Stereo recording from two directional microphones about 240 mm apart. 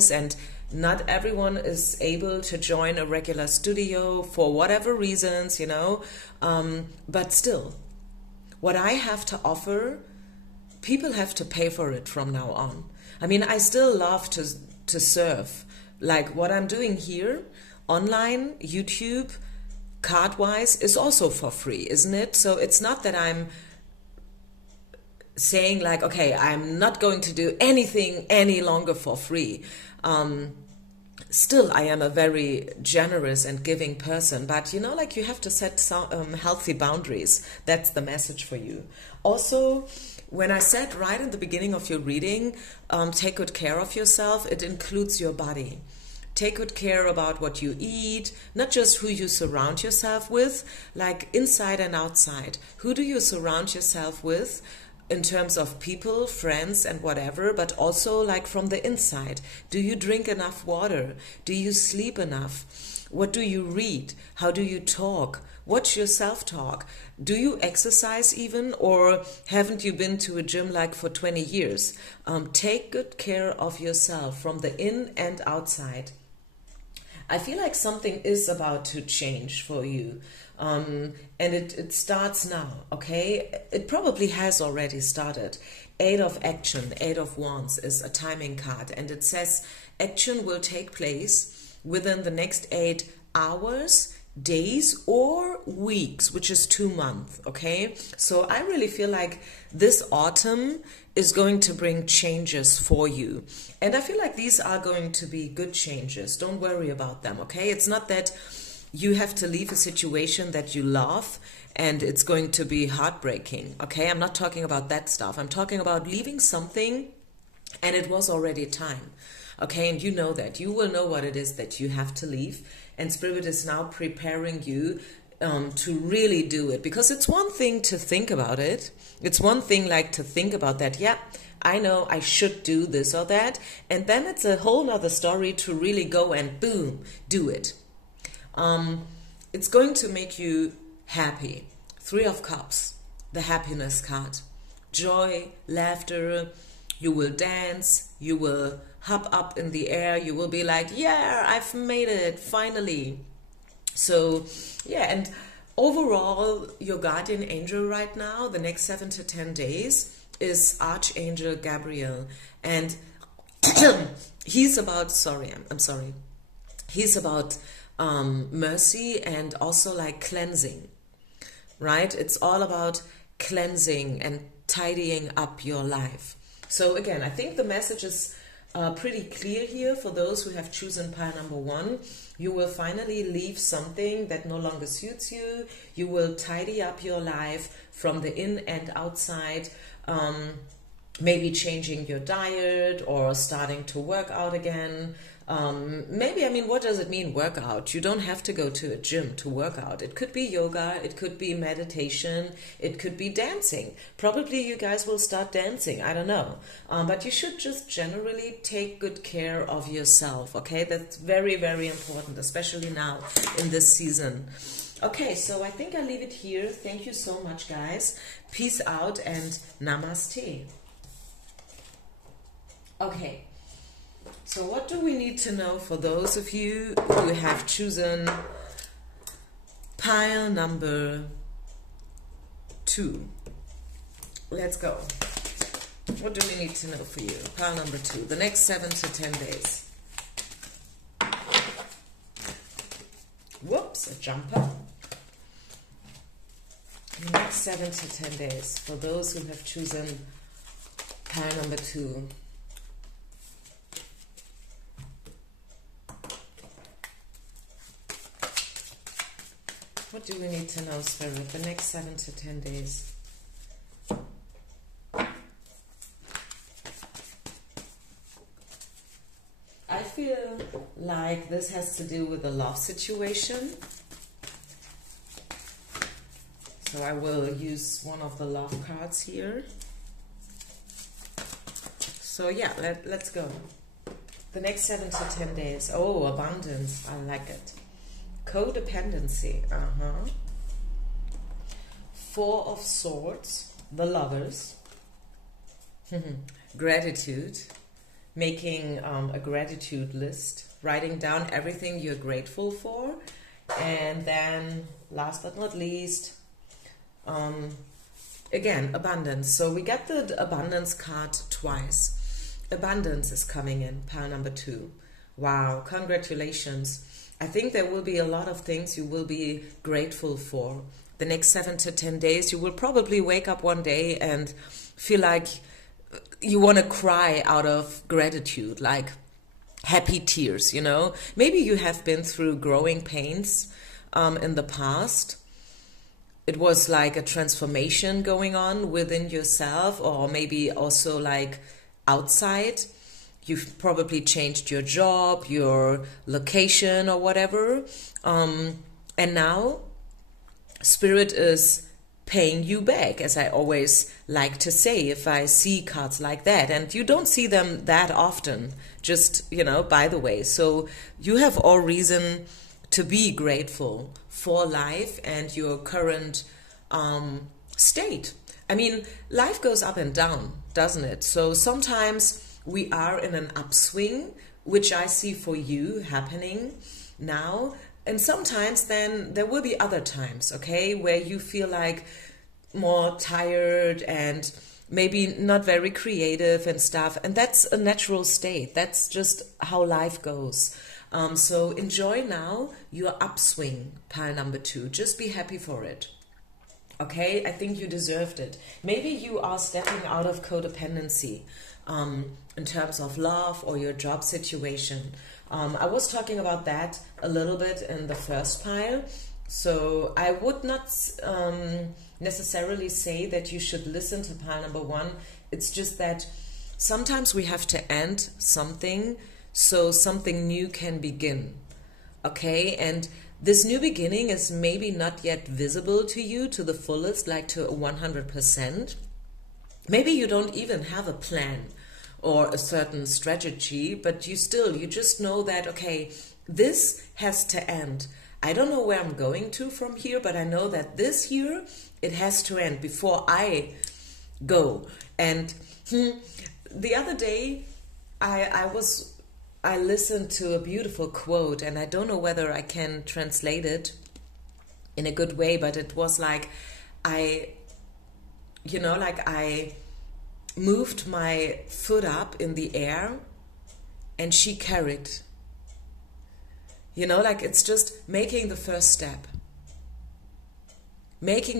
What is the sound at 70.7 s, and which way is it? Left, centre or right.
Speech, left.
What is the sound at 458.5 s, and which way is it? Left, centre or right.
Speech, left.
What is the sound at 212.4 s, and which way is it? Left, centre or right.
Speech, left.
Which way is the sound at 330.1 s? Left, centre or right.
Left.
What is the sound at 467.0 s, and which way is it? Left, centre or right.
Speech, left.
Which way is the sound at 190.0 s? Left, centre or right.
Left.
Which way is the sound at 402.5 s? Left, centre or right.
Left.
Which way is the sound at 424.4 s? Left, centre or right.
Left.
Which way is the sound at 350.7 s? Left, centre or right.
Left.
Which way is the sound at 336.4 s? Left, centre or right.
Left.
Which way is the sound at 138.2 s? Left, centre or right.
Left.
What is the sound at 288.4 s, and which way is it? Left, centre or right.
Speech, left.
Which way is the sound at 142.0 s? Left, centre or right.
Left.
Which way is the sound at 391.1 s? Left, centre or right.
Left.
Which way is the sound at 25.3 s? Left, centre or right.
Left.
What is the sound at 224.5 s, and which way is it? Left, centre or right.
Speech, left.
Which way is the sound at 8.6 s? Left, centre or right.
Left.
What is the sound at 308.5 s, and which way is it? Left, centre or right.
Speech, left.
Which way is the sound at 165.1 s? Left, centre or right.
Left.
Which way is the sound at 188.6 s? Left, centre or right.
Left.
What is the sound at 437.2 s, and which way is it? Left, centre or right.
Speech, left.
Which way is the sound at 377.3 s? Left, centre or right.
Left.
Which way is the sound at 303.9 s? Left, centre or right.
Left.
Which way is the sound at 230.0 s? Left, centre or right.
Left.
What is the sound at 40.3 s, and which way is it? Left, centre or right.
A woman's voice, left.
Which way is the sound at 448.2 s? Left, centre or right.
Left.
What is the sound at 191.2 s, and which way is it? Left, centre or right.
Speech, left.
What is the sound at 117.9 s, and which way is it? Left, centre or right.
Speech, left.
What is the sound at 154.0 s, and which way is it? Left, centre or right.
Speech, left.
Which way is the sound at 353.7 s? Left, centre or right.
Left.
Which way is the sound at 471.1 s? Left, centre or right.
Left.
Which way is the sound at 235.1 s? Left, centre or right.
Centre.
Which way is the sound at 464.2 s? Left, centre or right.
Left.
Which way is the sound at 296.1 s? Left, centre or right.
Left.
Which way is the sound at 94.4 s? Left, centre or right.
Left.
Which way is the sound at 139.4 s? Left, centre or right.
Left.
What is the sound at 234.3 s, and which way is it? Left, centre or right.
Speech, left.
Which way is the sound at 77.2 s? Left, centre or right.
Left.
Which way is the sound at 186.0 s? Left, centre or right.
Left.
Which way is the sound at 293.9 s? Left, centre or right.
Left.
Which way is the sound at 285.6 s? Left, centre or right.
Left.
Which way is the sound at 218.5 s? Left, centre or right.
Left.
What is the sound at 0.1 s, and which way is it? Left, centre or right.
Speech, left.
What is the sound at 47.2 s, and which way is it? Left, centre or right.
Speech, left.